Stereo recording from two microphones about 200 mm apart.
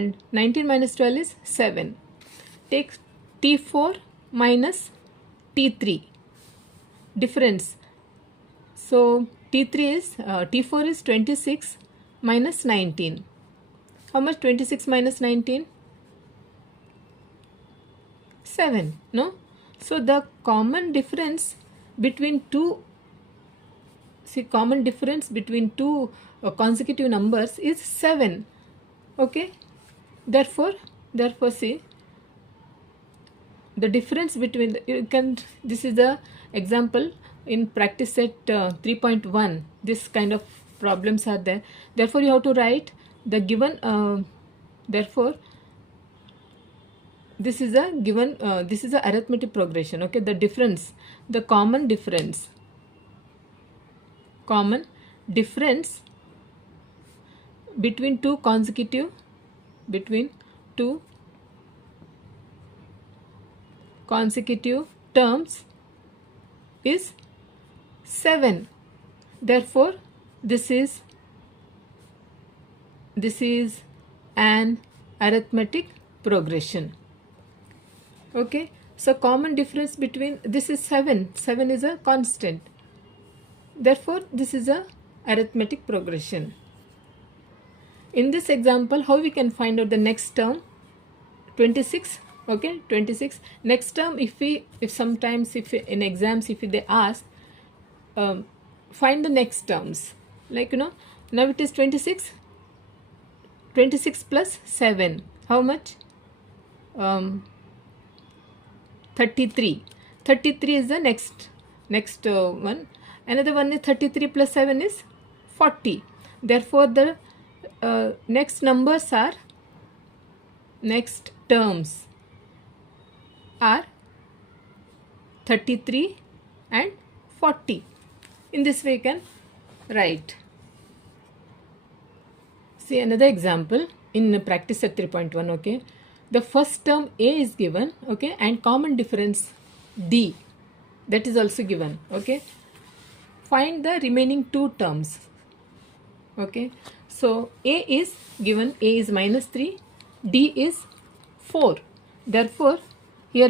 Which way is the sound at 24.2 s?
35° right (ahead or behind).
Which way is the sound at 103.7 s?
35° right (ahead or behind).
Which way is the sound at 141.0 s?
35° right (ahead or behind).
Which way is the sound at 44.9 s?
35° right (ahead or behind).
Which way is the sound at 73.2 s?
35° right (ahead or behind).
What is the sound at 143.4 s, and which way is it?
A woman's voice, 35° right (ahead or behind).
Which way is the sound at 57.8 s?
35° right (ahead or behind).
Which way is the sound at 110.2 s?
35° right (ahead or behind).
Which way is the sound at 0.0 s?
35° right (ahead or behind).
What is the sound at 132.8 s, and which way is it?
A woman's voice, 35° right (ahead or behind).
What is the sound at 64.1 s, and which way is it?
A woman's voice, 35° right (ahead or behind).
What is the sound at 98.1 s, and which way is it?
A woman's voice, 35° right (ahead or behind).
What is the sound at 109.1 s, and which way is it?
A woman's voice, 35° right (ahead or behind).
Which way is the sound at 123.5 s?
35° right (ahead or behind).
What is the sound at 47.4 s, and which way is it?
A woman's voice, 35° right (ahead or behind).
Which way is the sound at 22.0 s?
35° right (ahead or behind).